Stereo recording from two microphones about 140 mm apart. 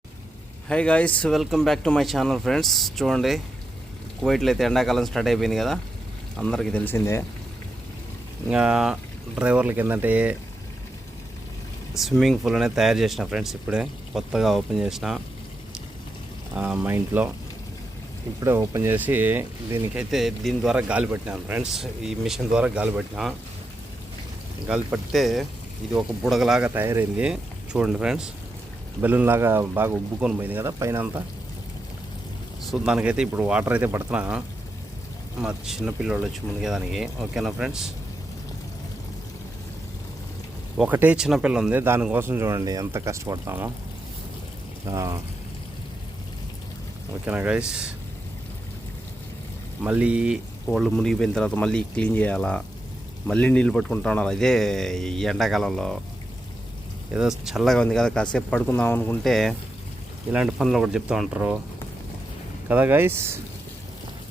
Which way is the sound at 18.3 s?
20° right (ahead or behind).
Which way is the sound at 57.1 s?
5° right (ahead or behind).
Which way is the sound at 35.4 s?
5° right (ahead or behind).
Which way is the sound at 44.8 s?
25° right (ahead or behind).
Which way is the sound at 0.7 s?
10° left (ahead or behind).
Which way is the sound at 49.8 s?
10° right (ahead or behind).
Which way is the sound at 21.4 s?
15° right (ahead or behind).